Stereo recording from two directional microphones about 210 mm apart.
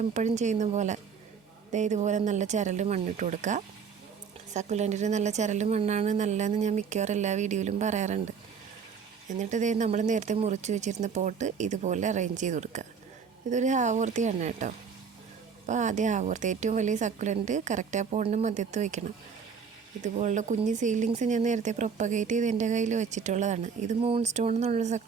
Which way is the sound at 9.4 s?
35° right (ahead or behind).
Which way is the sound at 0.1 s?
35° right (ahead or behind).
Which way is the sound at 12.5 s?
35° right (ahead or behind).